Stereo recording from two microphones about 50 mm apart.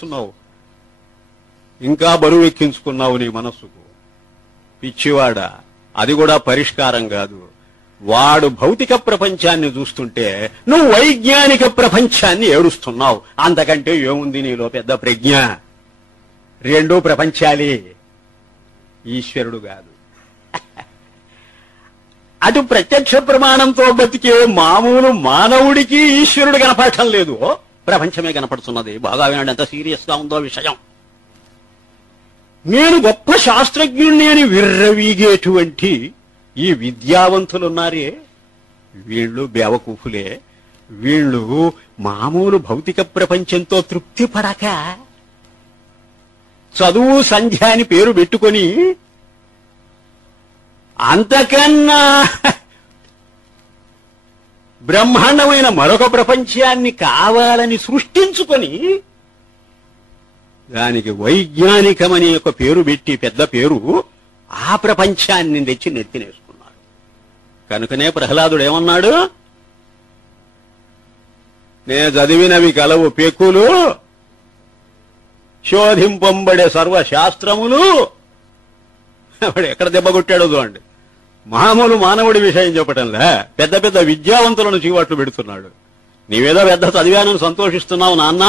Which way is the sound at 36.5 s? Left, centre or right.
Left.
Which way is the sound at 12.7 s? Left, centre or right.
Centre.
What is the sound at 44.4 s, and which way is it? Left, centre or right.
A man's voice, left.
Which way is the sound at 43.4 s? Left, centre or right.
Left.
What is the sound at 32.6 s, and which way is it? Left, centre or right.
A man's voice, left.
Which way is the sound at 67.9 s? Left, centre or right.
Left.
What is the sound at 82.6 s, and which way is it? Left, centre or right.
A man's voice, centre.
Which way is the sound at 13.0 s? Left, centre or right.
Left.